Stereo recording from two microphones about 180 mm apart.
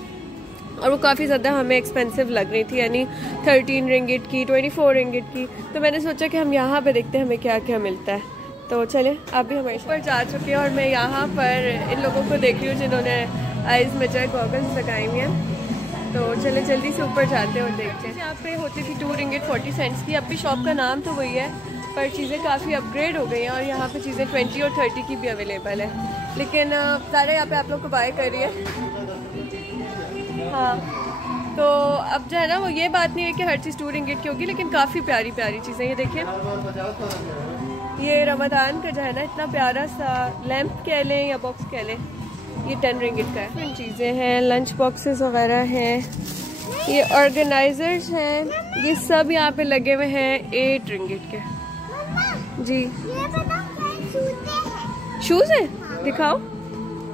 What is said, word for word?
और वो काफ़ी ज़्यादा हमें एक्सपेंसिव लग रही थी, यानी थर्टीन रिंगिट की, ट्वेंटी फोर रिंगिट की। तो मैंने सोचा कि हम यहाँ पे देखते हैं हमें क्या क्या मिलता है। तो चले, आप भी हमारे ऊपर जा चुके हैं और मैं यहाँ पर इन लोगों को देख रही हूँ जिन्होंने आइज़ में जो गॉगल्स लगाई हुई हैं। तो चले जल्दी से ऊपर जाते हैं और देखते हैं। यहाँ पे होती थी टू रिंगिट फोर्टी सेंट्स की, अब भी शॉप का नाम तो वही है पर चीज़ें काफ़ी अपग्रेड हो गई हैं और यहाँ पे चीज़ें ट्वेंटी और थर्टी की भी अवेलेबल है। लेकिन सारे यहाँ पे आप लोग को बाय कर रही है। हाँ, तो अब जो है ना वो ये बात नहीं है कि हर चीज़ टू रिंगिट की होगी, लेकिन काफ़ी प्यारी प्यारी चीज़ें। ये देखिए, ये रमज़ान का जो है ना इतना प्यारा सा लैम्प कह लें या बॉक्स कह लें, ये टेन रिंगिट का है। चीज़ें हैं, लंच बॉक्सेस वगैरह हैं, ये ऑर्गेनाइजर्स हैं, ये सब यहाँ पे लगे हुए हैं एट रिंगिट के। जी, शूज़ हैं, दिखाओ।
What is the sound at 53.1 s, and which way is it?
Children playing, 10° right (ahead or behind).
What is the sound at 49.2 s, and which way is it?
Speech, 5° right (ahead or behind).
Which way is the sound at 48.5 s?
40° left (ahead or behind).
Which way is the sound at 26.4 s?
10° right (ahead or behind).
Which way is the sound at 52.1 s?
20° left (ahead or behind).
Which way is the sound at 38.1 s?
15° right (ahead or behind).